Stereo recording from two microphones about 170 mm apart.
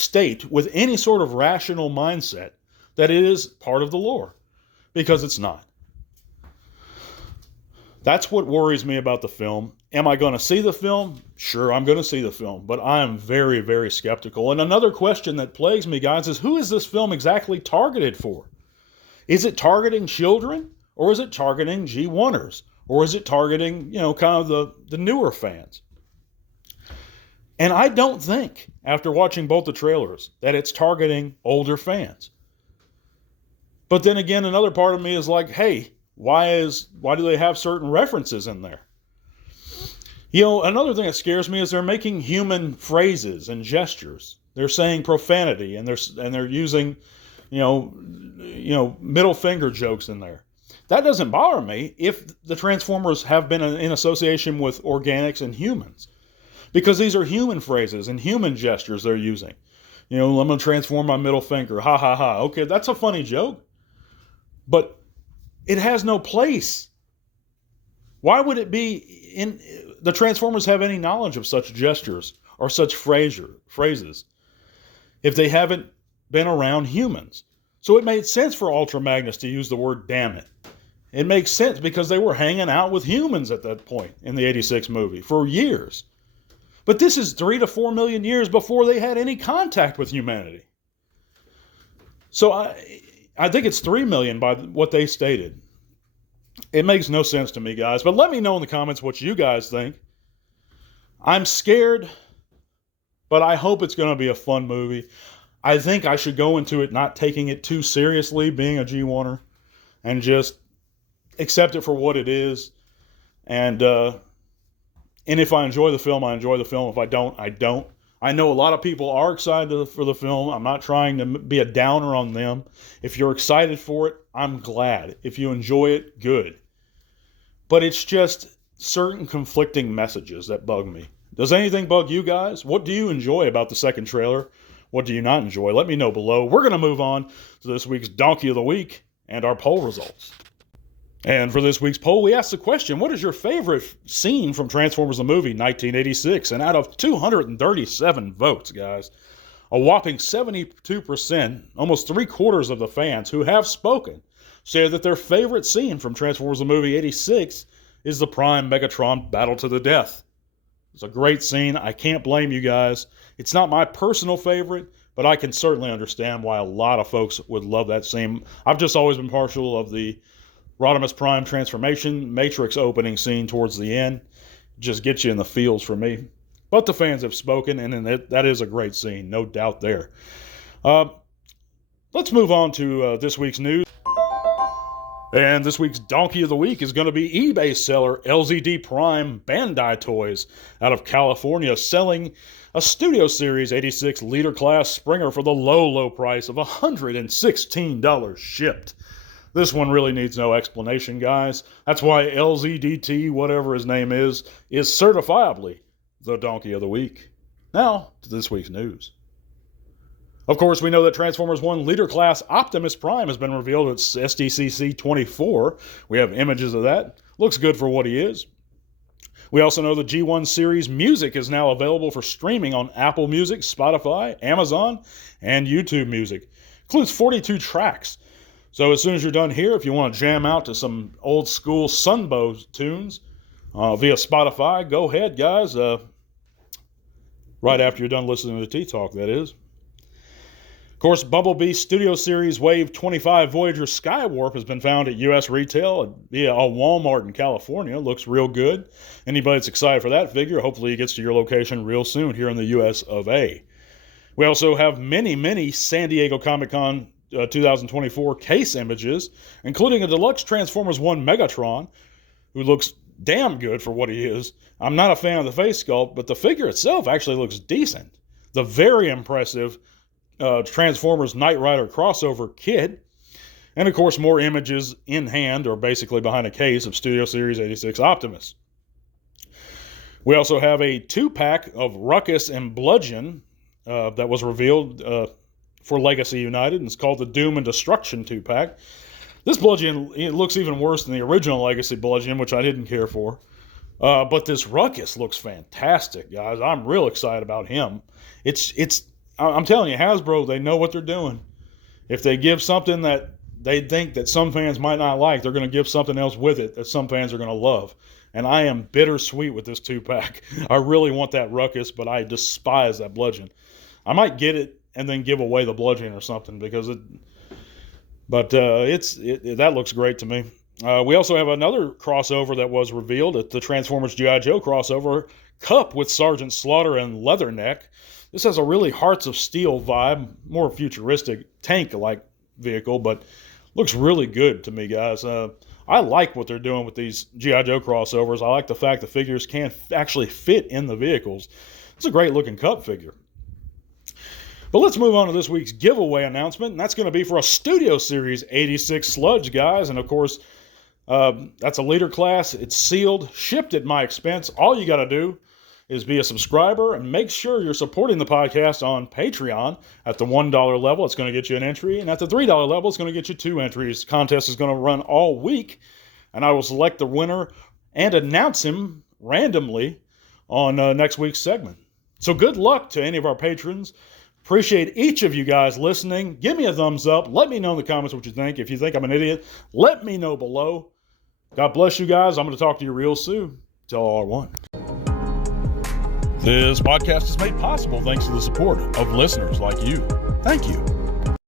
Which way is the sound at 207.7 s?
45° left (ahead or behind).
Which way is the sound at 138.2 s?
50° left (ahead or behind).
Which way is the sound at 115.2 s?
45° left (ahead or behind).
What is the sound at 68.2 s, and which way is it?
Speech, 45° left (ahead or behind).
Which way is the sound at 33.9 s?
45° left (ahead or behind).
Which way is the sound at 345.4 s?
55° left (ahead or behind).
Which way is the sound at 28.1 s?
45° left (ahead or behind).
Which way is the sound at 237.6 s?
50° left (ahead or behind).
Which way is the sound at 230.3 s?
45° left (ahead or behind).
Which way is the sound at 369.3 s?
50° left (ahead or behind).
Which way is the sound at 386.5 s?
60° left (ahead or behind).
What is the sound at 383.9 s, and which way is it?
Speech, 60° left (ahead or behind).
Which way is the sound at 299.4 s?
40° left (ahead or behind).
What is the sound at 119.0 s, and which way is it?
Speech, 40° left (ahead or behind).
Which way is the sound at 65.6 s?
50° left (ahead or behind).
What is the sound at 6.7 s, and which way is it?
Sniff, 50° left (ahead or behind).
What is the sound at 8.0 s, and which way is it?
Speech, 45° left (ahead or behind).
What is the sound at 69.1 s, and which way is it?
A man's voice, 45° left (ahead or behind).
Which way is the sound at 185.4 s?
60° left (ahead or behind).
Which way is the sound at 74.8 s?
50° left (ahead or behind).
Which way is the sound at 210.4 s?
50° left (ahead or behind).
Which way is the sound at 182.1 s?
50° left (ahead or behind).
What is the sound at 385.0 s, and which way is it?
Music, centre (ahead or behind).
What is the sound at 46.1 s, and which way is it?
Speech, 45° left (ahead or behind).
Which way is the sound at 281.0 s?
50° left (ahead or behind).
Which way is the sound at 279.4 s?
50° left (ahead or behind).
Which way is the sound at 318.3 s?
45° left (ahead or behind).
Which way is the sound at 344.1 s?
45° left (ahead or behind).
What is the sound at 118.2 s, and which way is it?
Speech, 65° left (ahead or behind).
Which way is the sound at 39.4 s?
35° left (ahead or behind).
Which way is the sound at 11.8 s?
45° left (ahead or behind).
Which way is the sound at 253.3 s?
50° left (ahead or behind).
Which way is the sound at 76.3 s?
45° left (ahead or behind).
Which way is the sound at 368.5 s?
45° left (ahead or behind).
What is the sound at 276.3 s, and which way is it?
Speech, 50° left (ahead or behind).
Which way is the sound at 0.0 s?
45° left (ahead or behind).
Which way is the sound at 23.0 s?
45° left (ahead or behind).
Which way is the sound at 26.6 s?
50° left (ahead or behind).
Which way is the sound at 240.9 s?
50° left (ahead or behind).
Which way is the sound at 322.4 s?
55° left (ahead or behind).